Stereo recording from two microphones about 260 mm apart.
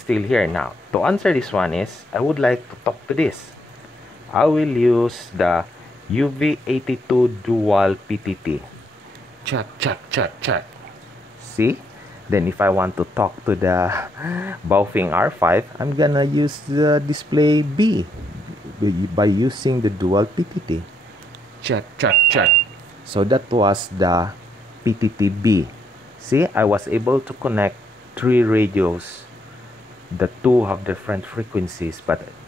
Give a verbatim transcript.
still here. Now, to answer this one is, I would like to talk to this. I will use the U V eighty-two dual P T T. Check, check, check, check. See? Then if I want to talk to the Baofeng R five, I'm gonna use the display B by using the dual P T T. Check, check, check. So that was the P T T B. See, I was able to connect three radios. The two have different frequencies, but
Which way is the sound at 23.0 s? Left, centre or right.
Centre.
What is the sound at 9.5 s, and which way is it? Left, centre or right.
Speech, right.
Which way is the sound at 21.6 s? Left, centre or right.
Right.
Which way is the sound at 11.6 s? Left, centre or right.
Centre.